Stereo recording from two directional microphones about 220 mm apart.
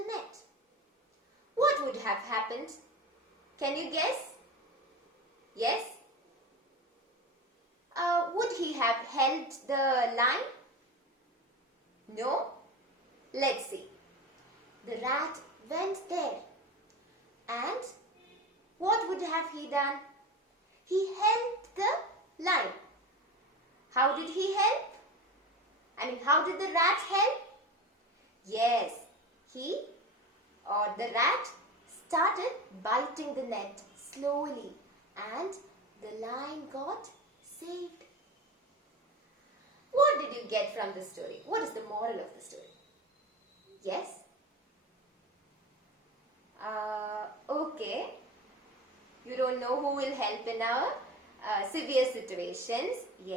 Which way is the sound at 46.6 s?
10° right (ahead or behind).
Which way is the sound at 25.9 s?
15° right (ahead or behind).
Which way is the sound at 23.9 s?
15° right (ahead or behind).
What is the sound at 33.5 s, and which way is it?
A woman's voice, 15° right (ahead or behind).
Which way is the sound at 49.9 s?
10° right (ahead or behind).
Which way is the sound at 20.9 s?
15° right (ahead or behind).